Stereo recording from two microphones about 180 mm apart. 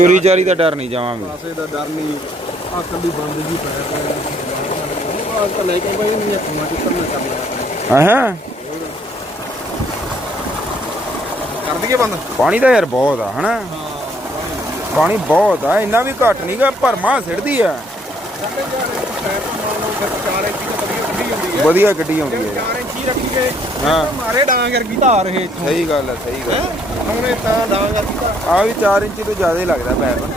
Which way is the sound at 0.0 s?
40° right (ahead or behind).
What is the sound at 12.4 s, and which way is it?
Speech, 5° right (ahead or behind).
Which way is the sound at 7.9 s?
10° right (ahead or behind).